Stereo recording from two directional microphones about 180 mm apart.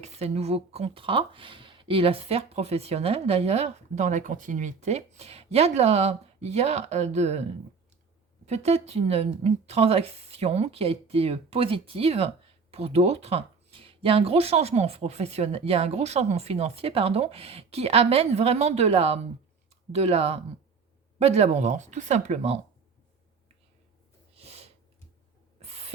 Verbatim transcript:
ces nouveaux contrats et la sphère professionnelle d'ailleurs, dans la continuité. Il y a de la, il y a de, peut-être une, une transaction qui a été positive pour d'autres. Il y a un gros changement professionnel, il y a un gros changement financier, pardon, qui amène vraiment de la, de la, bah de l'abondance, tout simplement.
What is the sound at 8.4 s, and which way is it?
Speech, 35° right (ahead or behind).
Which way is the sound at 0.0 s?
35° right (ahead or behind).